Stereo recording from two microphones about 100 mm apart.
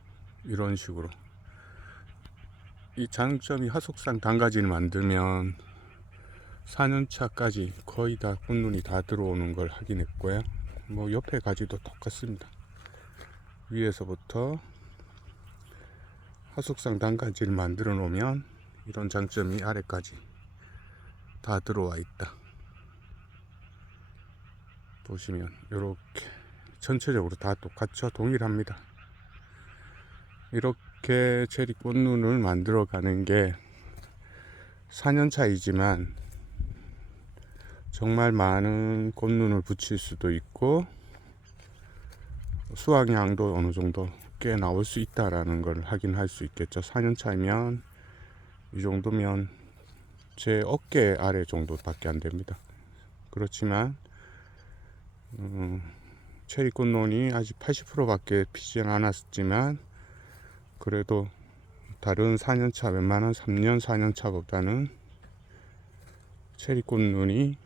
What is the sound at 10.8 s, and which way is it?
Speech, 85° right.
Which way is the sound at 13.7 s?
40° right (ahead or behind).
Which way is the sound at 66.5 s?
50° right (ahead or behind).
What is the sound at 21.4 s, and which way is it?
Speech, 45° right (ahead or behind).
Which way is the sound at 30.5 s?
30° right (ahead or behind).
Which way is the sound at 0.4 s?
45° right (ahead or behind).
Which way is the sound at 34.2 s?
45° right (ahead or behind).